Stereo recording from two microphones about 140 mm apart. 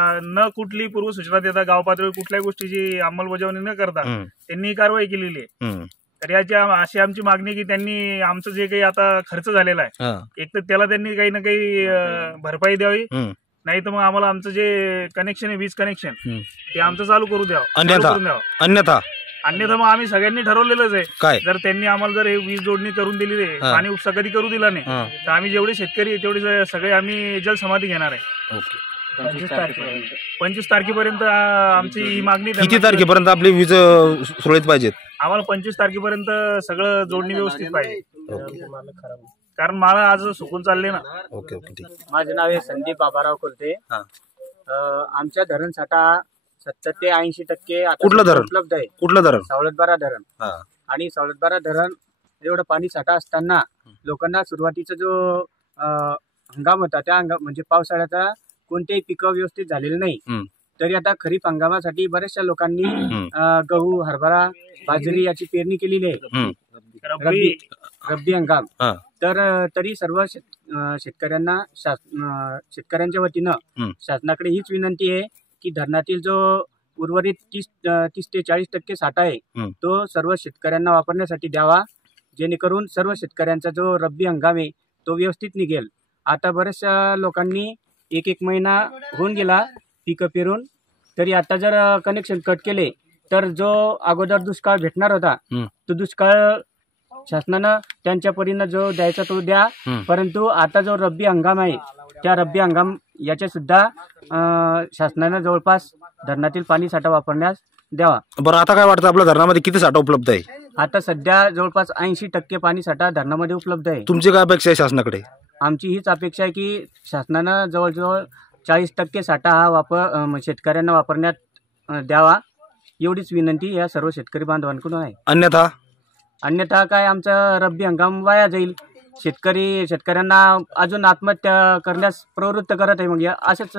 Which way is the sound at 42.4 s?
30° right (ahead or behind).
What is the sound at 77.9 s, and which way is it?
Speech, 35° right (ahead or behind).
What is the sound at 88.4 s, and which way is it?
Speech, 40° right (ahead or behind).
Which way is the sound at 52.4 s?
40° right (ahead or behind).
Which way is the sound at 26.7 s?
5° right (ahead or behind).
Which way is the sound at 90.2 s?
30° right (ahead or behind).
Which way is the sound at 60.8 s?
35° right (ahead or behind).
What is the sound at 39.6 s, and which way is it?
A man's voice, 10° right (ahead or behind).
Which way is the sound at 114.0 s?
5° left (ahead or behind).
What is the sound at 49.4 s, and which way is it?
Speech, 30° right (ahead or behind).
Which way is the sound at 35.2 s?
10° right (ahead or behind).